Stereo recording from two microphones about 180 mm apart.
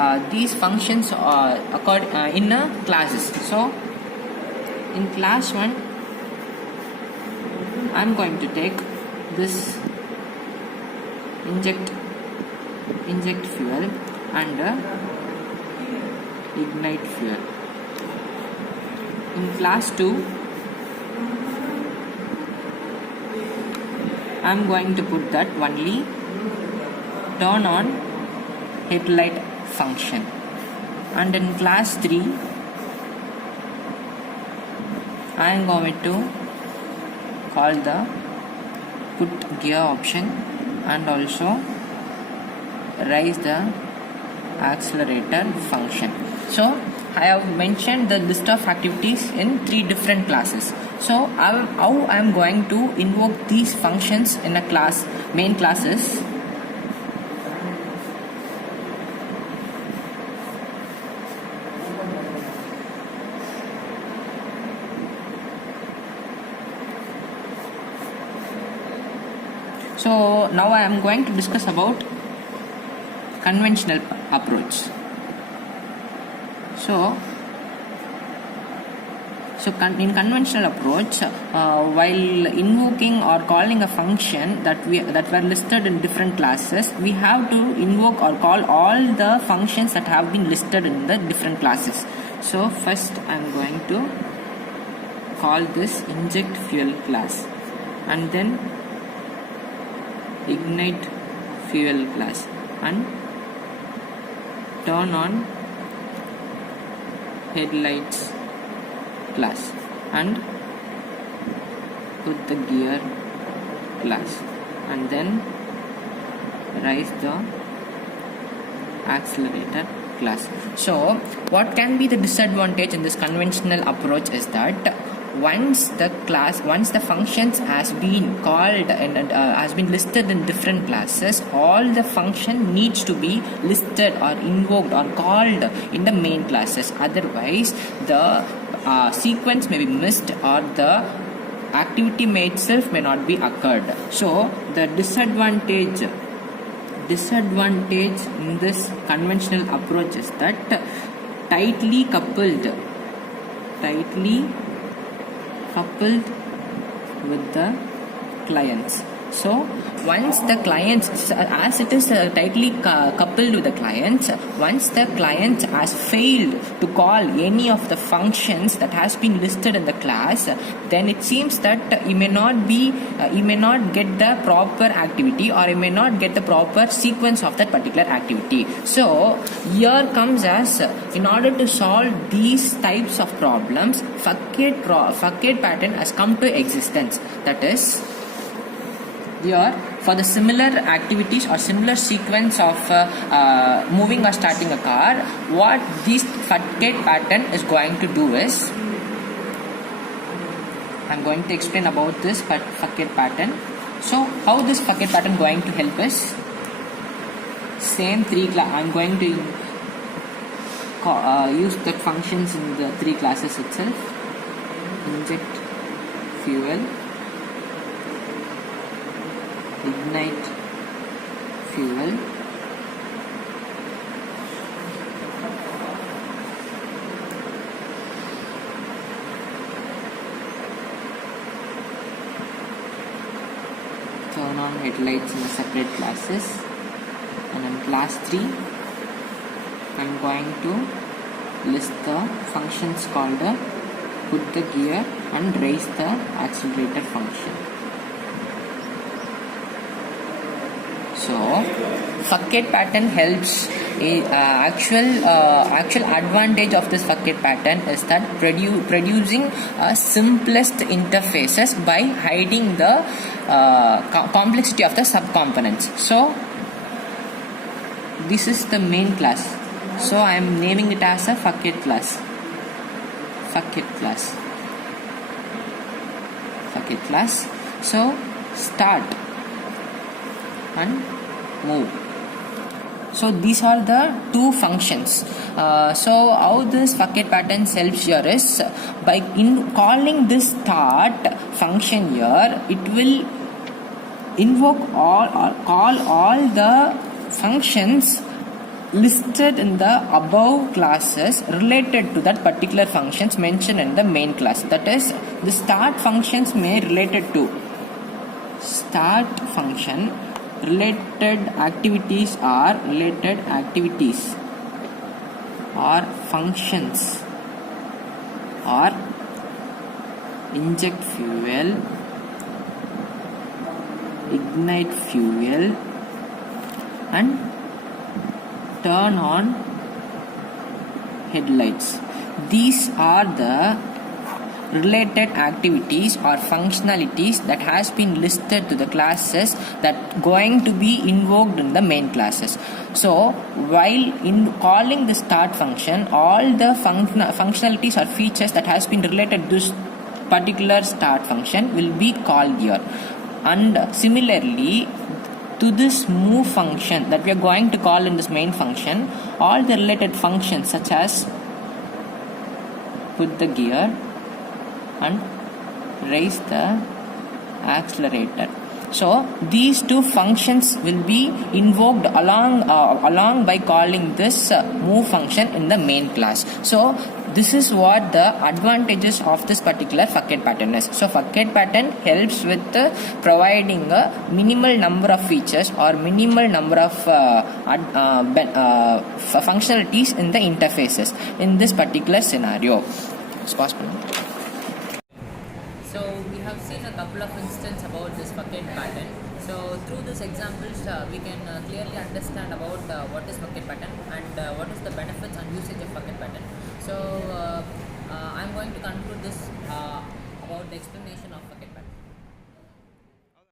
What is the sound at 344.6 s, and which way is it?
A woman's voice, 45° left (ahead or behind).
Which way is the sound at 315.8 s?
45° left (ahead or behind).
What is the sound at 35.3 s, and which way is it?
Speech, 40° left (ahead or behind).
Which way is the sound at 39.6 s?
50° left (ahead or behind).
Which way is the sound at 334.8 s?
50° left (ahead or behind).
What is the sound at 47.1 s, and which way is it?
A woman's voice, 50° left (ahead or behind).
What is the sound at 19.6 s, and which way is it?
A woman's voice, 35° left (ahead or behind).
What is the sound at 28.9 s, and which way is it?
A woman's voice, 45° left (ahead or behind).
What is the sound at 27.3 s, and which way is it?
Speech, 40° left (ahead or behind).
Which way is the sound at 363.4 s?
40° left (ahead or behind).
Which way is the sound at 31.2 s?
45° left (ahead or behind).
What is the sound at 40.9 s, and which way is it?
A woman's voice, 50° left (ahead or behind).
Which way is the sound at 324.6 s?
45° left (ahead or behind).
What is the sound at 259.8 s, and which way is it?
A woman's voice, 70° left (ahead or behind).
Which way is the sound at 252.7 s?
50° left (ahead or behind).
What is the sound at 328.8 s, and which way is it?
Speech, 45° left (ahead or behind).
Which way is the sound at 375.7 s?
50° left (ahead or behind).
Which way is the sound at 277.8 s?
65° left (ahead or behind).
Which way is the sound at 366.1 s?
40° left (ahead or behind).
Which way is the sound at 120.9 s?
45° left (ahead or behind).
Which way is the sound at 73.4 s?
45° left (ahead or behind).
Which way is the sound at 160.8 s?
45° left (ahead or behind).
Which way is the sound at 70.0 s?
45° left (ahead or behind).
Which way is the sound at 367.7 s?
40° left (ahead or behind).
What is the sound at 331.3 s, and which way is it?
Speech, 40° left (ahead or behind).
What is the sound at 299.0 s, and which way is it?
A woman's voice, 45° left (ahead or behind).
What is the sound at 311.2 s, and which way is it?
Speech, 40° left (ahead or behind).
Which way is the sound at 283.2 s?
40° left (ahead or behind).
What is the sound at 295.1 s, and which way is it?
Speech, 40° left (ahead or behind).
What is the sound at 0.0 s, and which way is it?
A woman's voice, 25° left (ahead or behind).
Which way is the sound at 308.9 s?
45° left (ahead or behind).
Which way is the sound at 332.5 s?
55° left (ahead or behind).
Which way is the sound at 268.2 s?
60° left (ahead or behind).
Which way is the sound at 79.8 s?
45° left (ahead or behind).